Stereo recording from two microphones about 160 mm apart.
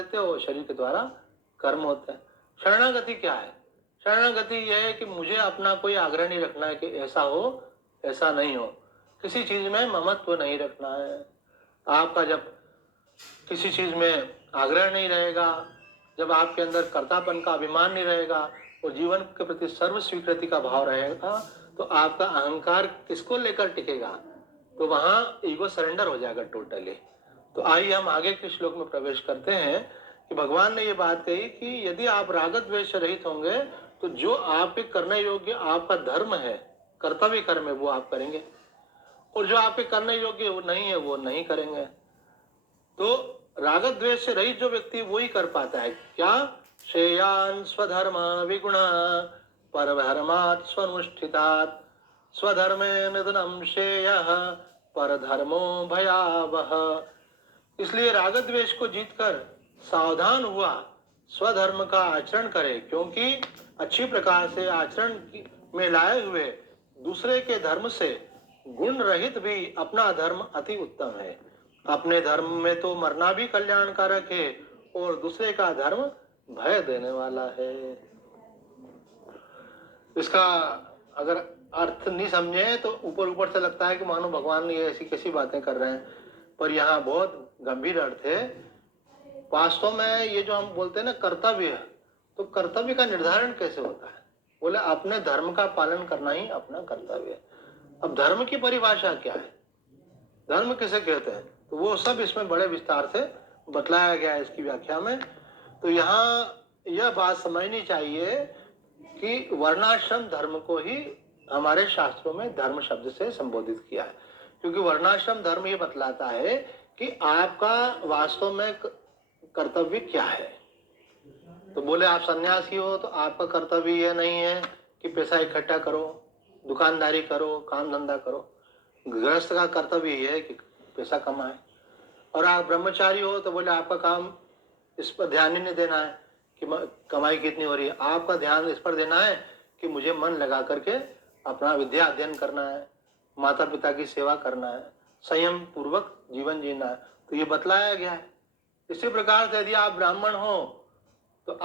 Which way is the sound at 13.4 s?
25° left (ahead or behind).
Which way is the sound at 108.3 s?
25° left (ahead or behind).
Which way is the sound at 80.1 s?
25° left (ahead or behind).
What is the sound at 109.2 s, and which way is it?
A man's voice, 20° left (ahead or behind).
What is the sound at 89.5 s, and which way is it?
A man's voice, 25° left (ahead or behind).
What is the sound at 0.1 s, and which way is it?
A man's voice, 25° left (ahead or behind).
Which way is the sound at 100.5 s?
25° left (ahead or behind).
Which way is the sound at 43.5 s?
25° left (ahead or behind).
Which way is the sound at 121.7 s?
20° left (ahead or behind).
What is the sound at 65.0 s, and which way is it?
A man's voice, 25° left (ahead or behind).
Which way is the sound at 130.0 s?
25° left (ahead or behind).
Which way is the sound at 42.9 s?
20° left (ahead or behind).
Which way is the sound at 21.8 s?
25° left (ahead or behind).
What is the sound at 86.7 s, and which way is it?
A man's voice, 25° left (ahead or behind).